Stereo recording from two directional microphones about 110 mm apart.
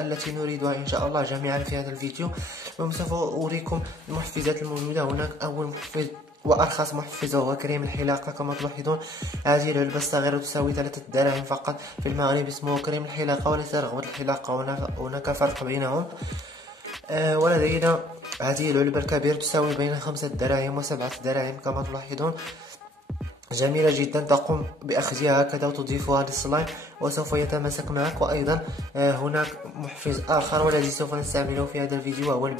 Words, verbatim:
التي نريدها إن شاء الله جميعا في هذا الفيديو. وسوف أريكم المحفزات الموجودة هناك. أول محفز وأرخص محفز هو كريم الحلاقة. كما تلاحظون هذه العلبة الصغيرة تساوي ثلاثة دراهم فقط. في المغرب اسمه كريم الحلاقة وليس رغوة الحلاقة، هناك فرق بينهم. آه ولدينا هذه العلبة الكبيرة تساوي بين خمسة دراهم وسبعة دراهم. كما تلاحظون جميلة جدا، تقوم بأخذها هكذا وتضيفها للسلايم وسوف يتماسك معك. وأيضا آه هناك محفز آخر والذي سوف نستعمله في هذا الفيديو وهو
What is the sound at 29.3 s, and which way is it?
Speech, centre (ahead or behind).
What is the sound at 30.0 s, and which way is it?
Speech, 35° right (ahead or behind).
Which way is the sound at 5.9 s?
35° right (ahead or behind).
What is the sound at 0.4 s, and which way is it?
A man's voice, 35° right (ahead or behind).